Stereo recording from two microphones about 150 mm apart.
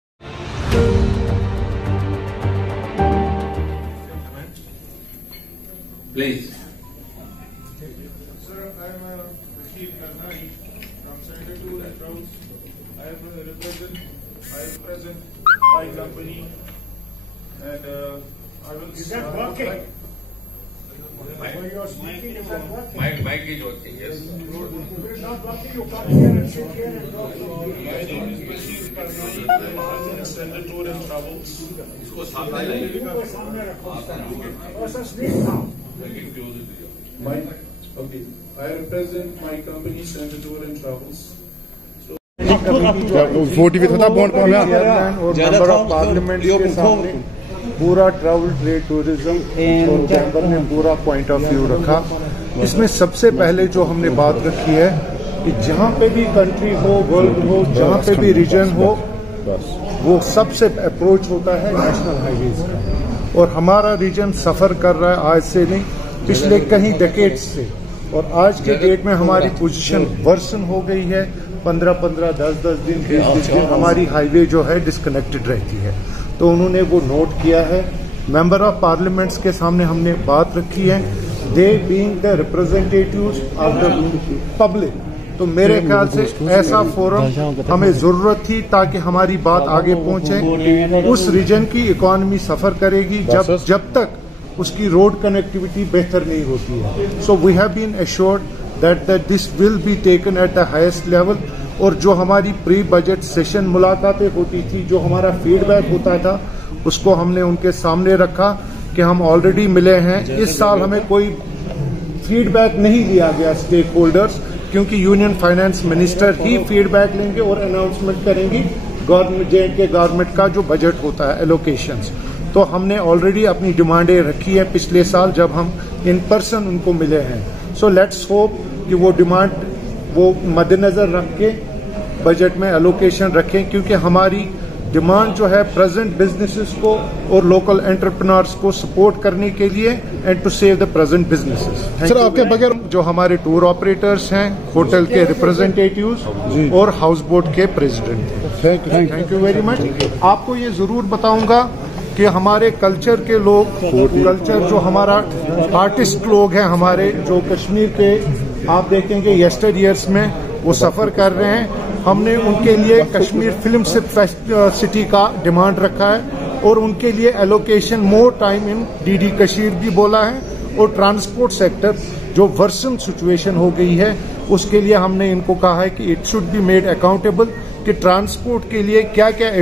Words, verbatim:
Please. Sir, I am Rakib Karnani from seventy-two and Rouse. I represent, I represent my company, and uh, I will. Is that uh, working? Like, when you are speaking, is that working? My mic is working. Yes. If it is not working, you come here and sit here and talk. My name is Rakib Karnani. I represent Extended Tour and Travels. इसको सामने लाइए. इसको सामने रखो. और sir speak now. My, okay. I represent my company, Extended Tour and Travels. वो TV था bond का चेयरमैन और मेंबर ऑफ पार्लियामेंट के सामने पूरा ट्रैवल ट्रेड टूरिज्म और चैम्बर ने पूरा पॉइंट ऑफ व्यू रखा। इसमें सबसे पहले जो हमने बात रखी है कि जहाँ पे भी कंट्री हो, वर्ल्ड हो, जहाँ पे भी रीजन हो, वो सबसे अप्रोच होता है नेशनल हाईवेज का। और हमारा रीजन सफर कर रहा है आज से नहीं, पिछले कई डेकेड्स से, और आज के डेट में हमारी पोजीशन वर्सन हो गई है। पंद्रह पंद्रह दस दस दिन बीस बीस दिन हमारी हाईवे जो है डिस्कनेक्टेड रहती है, तो उन्होंने वो नोट किया है। मेंबर ऑफ पार्लियामेंट्स के सामने हमने बात रखी है, they being the representatives of the public, तो मेरे ख्याल से ऐसा फोरम हमें जरूरत थी ताकि हमारी बात आगे पहुंचे। उस रीजन की इकोनॉमी सफर करेगी जब जब तक उसकी रोड कनेक्टिविटी बेहतर नहीं होती है। So we have been assured that that this will be taken at the highest level. और जो हमारी प्री बजट सेशन मुलाकातें होती थी, जो हमारा फीडबैक होता था, उसको हमने उनके सामने रखा कि हम ऑलरेडी मिले हैं। इस साल हमें कोई फीडबैक नहीं दिया गया स्टेक होल्डर्स, क्योंकि यूनियन फाइनेंस मिनिस्टर ही फीडबैक लेंगे और अनाउंसमेंट करेंगी गवर्नमेंट जे एंड के गवर्नमेंट का जो बजट होता है एलोकेशंस। तो हमने ऑलरेडी अपनी डिमांडें रखी है पिछले साल जब हम इन पर्सन उनको मिले हैं। सो लेट्स होप कि वो डिमांड वो मद्देनजर रख के बजट में एलोकेशन रखें, क्योंकि हमारी डिमांड जो है प्रेजेंट बिजनेसेस को और लोकल एंटरप्रेन्योर्स को सपोर्ट करने के लिए and to save the present businesses. Sir आपके बगैर जो हमारे टूर ऑपरेटर्स हैं, होटल के रिप्रेजेंटेटिव्स और हाउस बोट के president, thank you very much. आपको ये जरूर बताऊंगा कि हमारे कल्चर के लोग, कल्चर जो हमारा आर्टिस्ट लोग हैं हमारे, जो कश्मीर के आप देखेंगे यस्टर ईयर्स में वो सफर कर रहे हैं, हमने उनके लिए कश्मीर फिल्म सिटी का डिमांड रखा है और उनके लिए allocation more time in DD Kashmir भी बोला है। और ट्रांसपोर्ट सेक्टर जो वर्सन सिचुएशन हो गई है, उसके लिए हमने इनको कहा है कि it should be made accountable कि ट्रांसपोर्ट के लिए क्या क्या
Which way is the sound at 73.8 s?
20° left (ahead or behind).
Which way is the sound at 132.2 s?
15° left (ahead or behind).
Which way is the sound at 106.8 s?
20° left (ahead or behind).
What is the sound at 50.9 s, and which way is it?
A man's voice, 20° left (ahead or behind).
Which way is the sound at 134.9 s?
15° left (ahead or behind).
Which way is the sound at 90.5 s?
55° left (ahead or behind).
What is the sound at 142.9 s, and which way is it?
A man's voice, 5° left (ahead or behind).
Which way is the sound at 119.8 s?
15° left (ahead or behind).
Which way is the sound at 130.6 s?
15° left (ahead or behind).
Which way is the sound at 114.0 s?
15° left (ahead or behind).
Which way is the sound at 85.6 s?
15° left (ahead or behind).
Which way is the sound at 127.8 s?
15° left (ahead or behind).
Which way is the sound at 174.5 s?
15° left (ahead or behind).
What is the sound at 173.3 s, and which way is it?
A man's voice, 35° left (ahead or behind).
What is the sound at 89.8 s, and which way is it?
A man's voice, 20° left (ahead or behind).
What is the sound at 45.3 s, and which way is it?
A man's voice, 90° left.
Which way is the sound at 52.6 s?
15° left (ahead or behind).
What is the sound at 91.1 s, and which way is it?
A man's voice, 25° left (ahead or behind).